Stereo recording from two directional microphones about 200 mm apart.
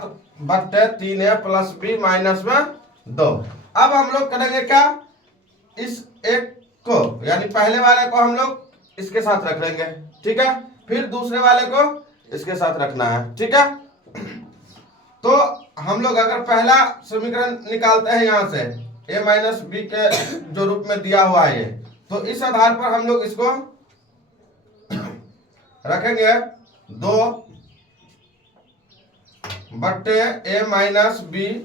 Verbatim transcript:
बट्टे तीन ए plus B minus में दो। अब हम लोग करेंगे क्या, इस एक को यानी पहले वाले को हम लोग इसके साथ रख लेंगे, ठीक है, फिर दूसरे वाले को इसके साथ रखना है, ठीक है। तो हम लोग अगर पहला समीकरण निकालते हैं यहाँ से a माइनस बी के जो रूप में दिया हुआ है, तो इस आधार पर हम लोग इसको रखेंगे दो बट्टे a माइनस बी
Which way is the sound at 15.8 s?
20° left (ahead or behind).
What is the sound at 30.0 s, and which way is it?
Speech, 20° left (ahead or behind).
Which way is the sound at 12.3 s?
15° left (ahead or behind).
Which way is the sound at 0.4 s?
20° left (ahead or behind).